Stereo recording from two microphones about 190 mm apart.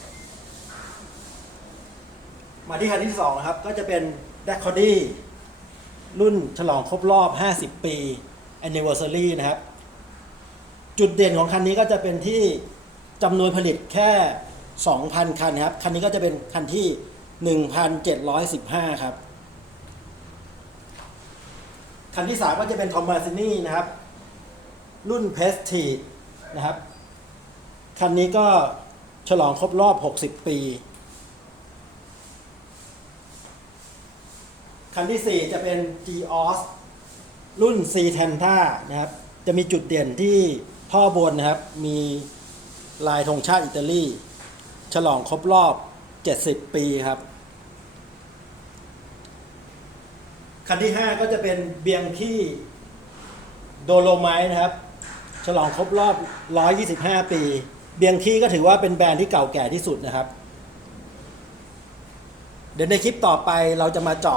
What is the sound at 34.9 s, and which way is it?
Speech, 30° right (ahead or behind).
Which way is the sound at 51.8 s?
35° right (ahead or behind).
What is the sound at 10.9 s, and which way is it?
Speech, 40° right (ahead or behind).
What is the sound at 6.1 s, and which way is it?
A man's voice, 20° right (ahead or behind).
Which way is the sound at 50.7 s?
55° right (ahead or behind).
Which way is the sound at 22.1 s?
25° right (ahead or behind).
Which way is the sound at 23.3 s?
5° right (ahead or behind).